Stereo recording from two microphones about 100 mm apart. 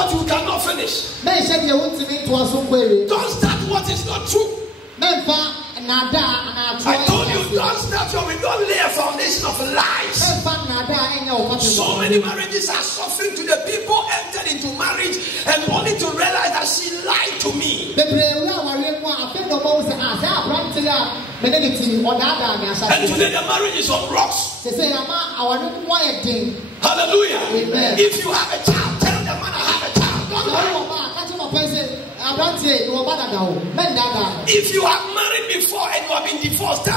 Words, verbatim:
you cannot finish. Don't start what is not true. I told you, don't start your, don't lay a foundation of lies. So many marriages are suffering to the people entered into marriage and only to realize that she lied to me. And today the marriage is on rocks. Hallelujah. Amen. If you have a child, tell the man I have a child. Don't lie. If you have married before and you have been divorced,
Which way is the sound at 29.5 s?
15° right (ahead or behind).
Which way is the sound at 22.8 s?
15° right (ahead or behind).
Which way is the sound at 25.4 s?
15° right (ahead or behind).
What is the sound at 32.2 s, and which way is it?
A man's voice, 15° right (ahead or behind).